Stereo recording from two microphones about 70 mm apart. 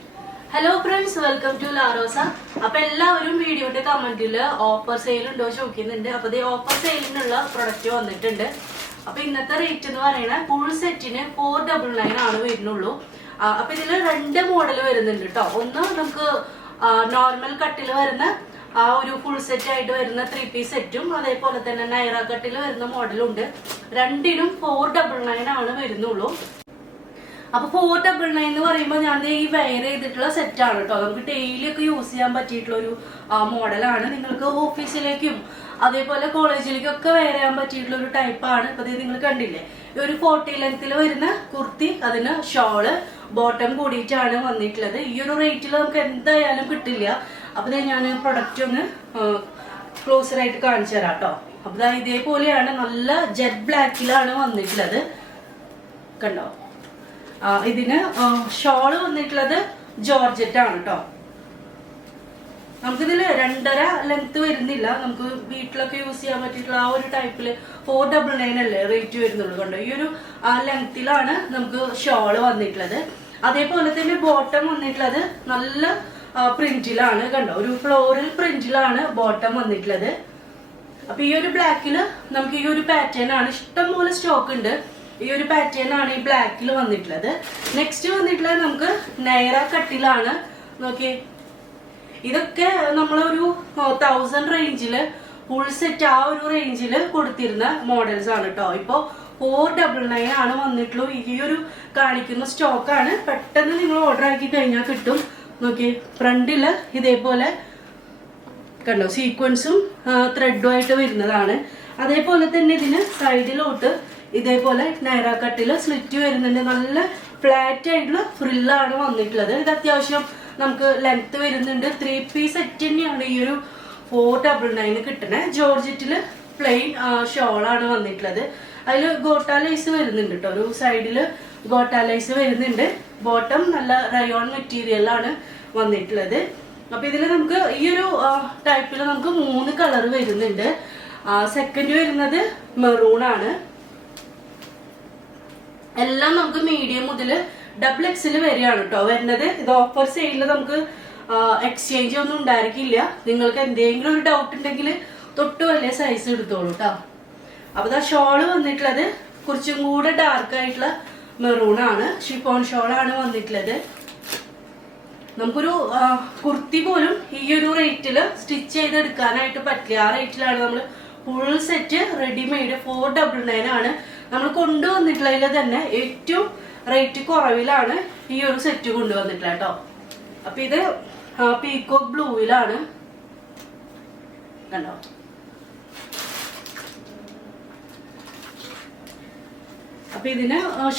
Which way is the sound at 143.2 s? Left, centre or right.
Centre.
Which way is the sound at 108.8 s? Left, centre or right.
Centre.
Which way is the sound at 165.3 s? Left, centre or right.
Centre.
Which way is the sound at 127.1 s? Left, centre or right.
Centre.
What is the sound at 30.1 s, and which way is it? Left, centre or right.
A woman's voice, centre.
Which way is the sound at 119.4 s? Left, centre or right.
Centre.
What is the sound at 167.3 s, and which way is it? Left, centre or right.
A woman's voice, centre.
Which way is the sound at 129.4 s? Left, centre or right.
Centre.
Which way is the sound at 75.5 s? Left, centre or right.
Centre.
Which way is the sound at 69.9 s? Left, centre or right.
Centre.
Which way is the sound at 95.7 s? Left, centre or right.
Centre.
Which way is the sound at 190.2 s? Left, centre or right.
Centre.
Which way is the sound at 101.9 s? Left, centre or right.
Centre.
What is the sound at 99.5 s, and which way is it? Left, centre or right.
A woman's voice, centre.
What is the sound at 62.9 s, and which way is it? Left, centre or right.
A woman's voice, centre.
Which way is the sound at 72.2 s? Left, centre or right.
Centre.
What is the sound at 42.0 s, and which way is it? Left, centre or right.
A woman's voice, centre.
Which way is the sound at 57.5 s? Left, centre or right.
Centre.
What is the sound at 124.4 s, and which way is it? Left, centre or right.
A woman's voice, centre.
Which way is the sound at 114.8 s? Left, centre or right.
Centre.